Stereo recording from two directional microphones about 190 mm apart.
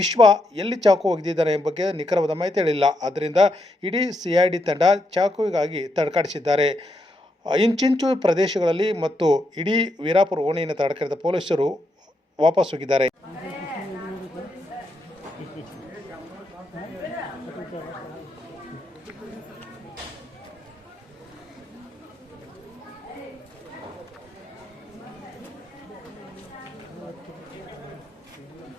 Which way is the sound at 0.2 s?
20° right (ahead or behind).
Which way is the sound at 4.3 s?
25° right (ahead or behind).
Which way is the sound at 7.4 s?
25° right (ahead or behind).